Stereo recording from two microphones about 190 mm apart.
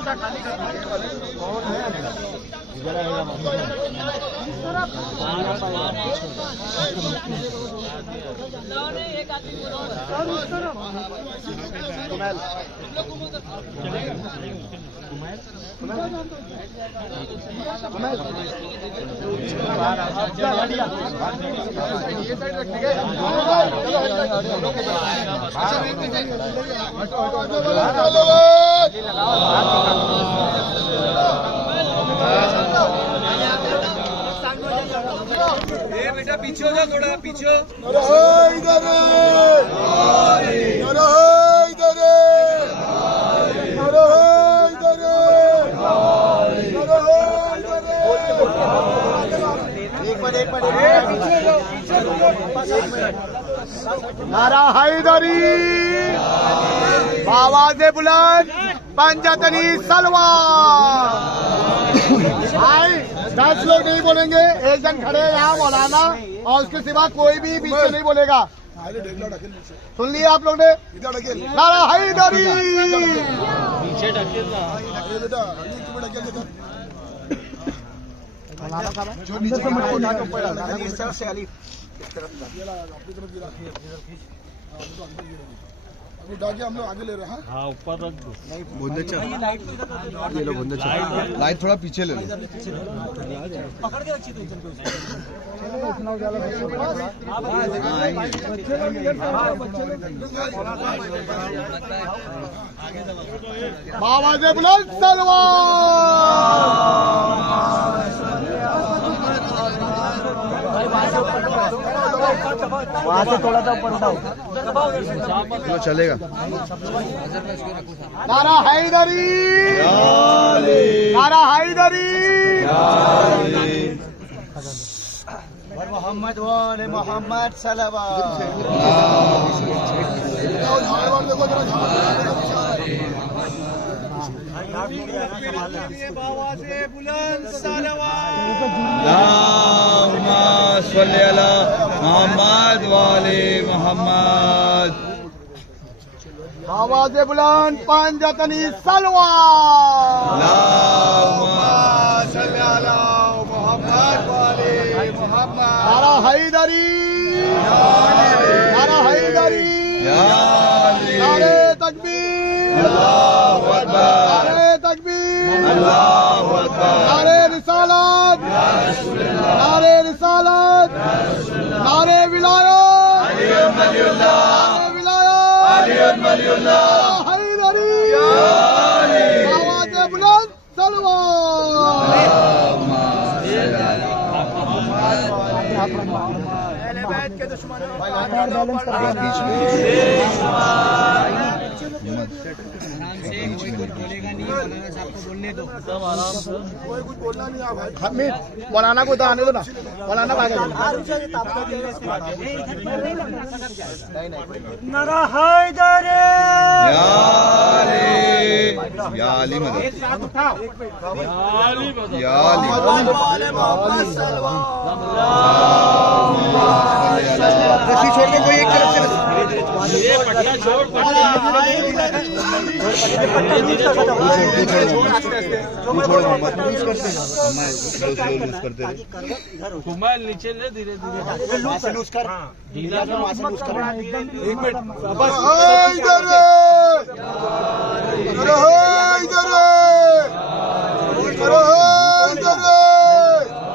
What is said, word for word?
बेटा पीछे हो जाओ, थोड़ा पीछे इधर नारा हैदरी आवाज़े बुलंद पंजातनी सलवार। भाई दस लोग नहीं बोलेंगे, एक जन खड़े यहाँ मौलाना और उसके सिवा कोई भी बीच में नहीं बोलेगा। सुन लिया आप लोग ने? नारा हैदरी जो नीचे से अली हम लोग आगे ले रहे हैं। हाँ ऊपर रख दो। ये लो बंदे लाइट थोड़ा पीछे ले लो। पकड़ के रखिए आवाज़े बुलंद वहाँ से थोड़ा सा ऊपर उठाओ, तो चलेगा। नारा हैदरी, नारा हैदरी, मोहम्मद वाले मोहम्मद सलवात। बुलंद मोहम्मद वाले मोहम्मद। आवाज़े बुलंद पंजातनी सलवार। मोहम्मद वाले मोहम्मद। नारा हैदरी, नारा हैदरी, नारे तकबीर, नारे तकबीर, नारे रिसालत, नारे रिसालत, नारे विलायत, नारे विलायत, हैदरी, आवाज़े बुलंद सलवार। मौलाना को तो आने दो ना, मौलाना भागे। नारा हैदरी, या अली मदद, या अली रस्सी छोड़ के कोई एक तरफ से ये पट्टा छोड़, पट्टा करते घुमा नीचे ले, धीरे धीरे लूज कर, ढीला कर, एक मिनट बस। इधर इधर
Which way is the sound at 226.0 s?
60° left (ahead or behind).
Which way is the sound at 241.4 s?
20° right (ahead or behind).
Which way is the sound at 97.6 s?
60° left (ahead or behind).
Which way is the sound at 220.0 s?
45° right (ahead or behind).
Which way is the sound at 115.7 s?
65° left (ahead or behind).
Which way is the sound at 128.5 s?
60° left (ahead or behind).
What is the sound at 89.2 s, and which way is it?
Speech, 30° left (ahead or behind).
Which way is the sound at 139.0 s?
60° left (ahead or behind).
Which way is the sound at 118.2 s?
25° right (ahead or behind).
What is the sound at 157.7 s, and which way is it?
Speech, 50° right (ahead or behind).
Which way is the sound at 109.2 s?
55° left (ahead or behind).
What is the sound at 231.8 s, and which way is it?
Speech, 30° left (ahead or behind).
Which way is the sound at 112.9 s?
15° left (ahead or behind).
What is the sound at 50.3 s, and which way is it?
Chatter, 20° left (ahead or behind).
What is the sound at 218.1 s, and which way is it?
Mantra, 60° left (ahead or behind).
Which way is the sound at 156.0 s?
25° right (ahead or behind).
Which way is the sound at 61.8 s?
55° left (ahead or behind).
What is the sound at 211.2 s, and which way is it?
Speech, 45° right (ahead or behind).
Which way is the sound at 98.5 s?
45° left (ahead or behind).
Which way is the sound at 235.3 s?
20° right (ahead or behind).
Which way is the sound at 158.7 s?
25° right (ahead or behind).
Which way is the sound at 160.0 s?
60° left (ahead or behind).